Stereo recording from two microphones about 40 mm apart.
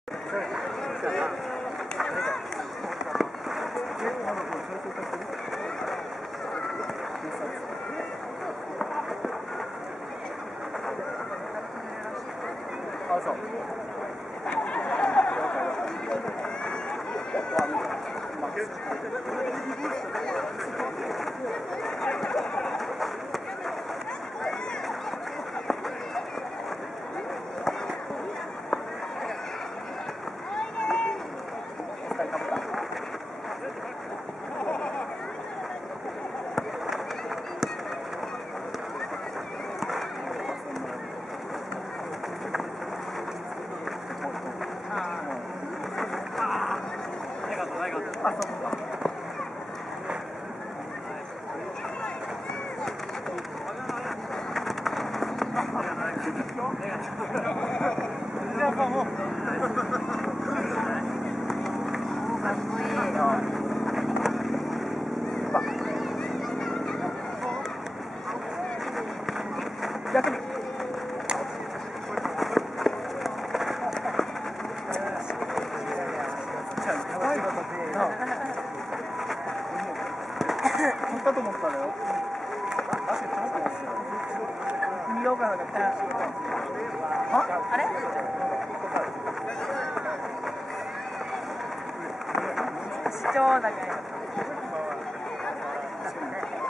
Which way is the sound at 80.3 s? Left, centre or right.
Centre.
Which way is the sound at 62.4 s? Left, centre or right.
Centre.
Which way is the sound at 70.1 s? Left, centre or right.
Centre.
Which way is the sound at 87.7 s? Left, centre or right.
Centre.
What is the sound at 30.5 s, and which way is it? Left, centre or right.
Boat, centre.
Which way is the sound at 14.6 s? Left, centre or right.
Left.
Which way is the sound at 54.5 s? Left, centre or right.
Centre.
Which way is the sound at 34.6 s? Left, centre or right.
Left.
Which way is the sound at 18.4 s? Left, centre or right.
Centre.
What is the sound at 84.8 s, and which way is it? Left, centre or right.
Speech, centre.